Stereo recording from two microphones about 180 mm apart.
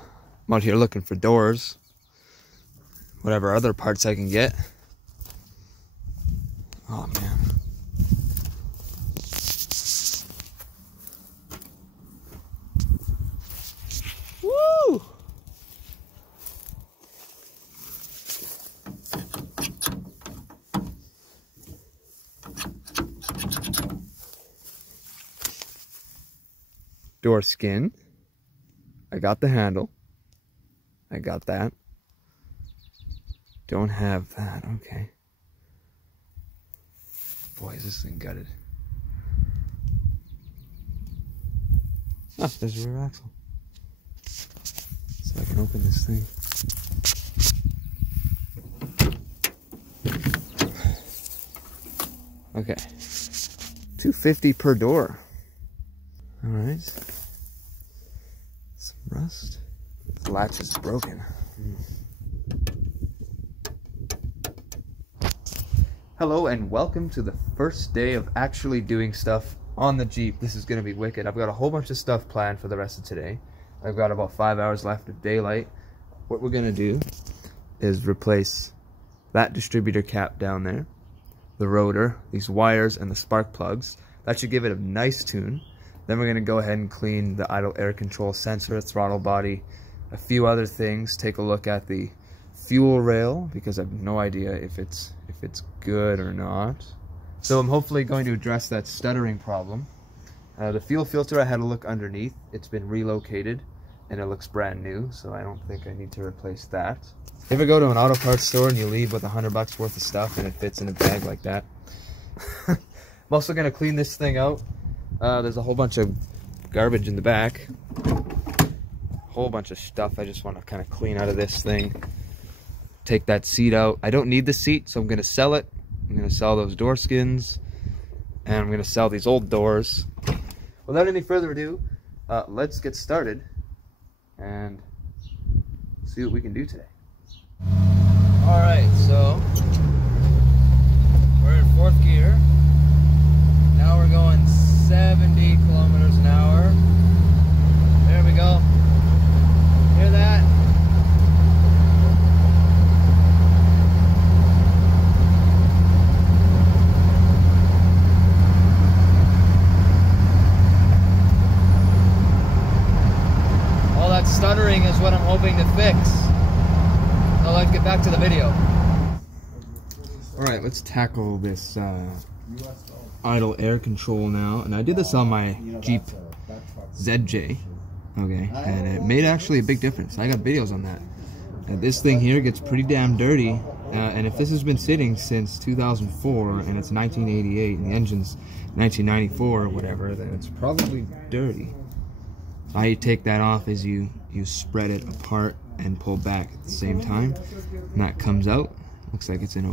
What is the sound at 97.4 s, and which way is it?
Speech, 5° right (ahead or behind).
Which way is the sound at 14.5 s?
10° left (ahead or behind).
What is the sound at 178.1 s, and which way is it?
Speech, 45° right (ahead or behind).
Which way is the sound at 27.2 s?
15° right (ahead or behind).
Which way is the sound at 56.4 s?
15° left (ahead or behind).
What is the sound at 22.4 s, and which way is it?
Wood, centre (ahead or behind).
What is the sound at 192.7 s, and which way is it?
Speech, 50° right (ahead or behind).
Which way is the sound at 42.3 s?
5° right (ahead or behind).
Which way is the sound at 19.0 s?
10° right (ahead or behind).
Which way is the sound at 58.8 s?
15° left (ahead or behind).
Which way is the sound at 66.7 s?
Centre (ahead or behind).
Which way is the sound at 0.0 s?
Centre (ahead or behind).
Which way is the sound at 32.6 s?
35° left (ahead or behind).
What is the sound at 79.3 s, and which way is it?
Speech, 15° right (ahead or behind).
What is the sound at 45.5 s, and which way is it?
Speech, 15° left (ahead or behind).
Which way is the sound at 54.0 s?
15° left (ahead or behind).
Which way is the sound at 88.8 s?
10° right (ahead or behind).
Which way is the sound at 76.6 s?
40° right (ahead or behind).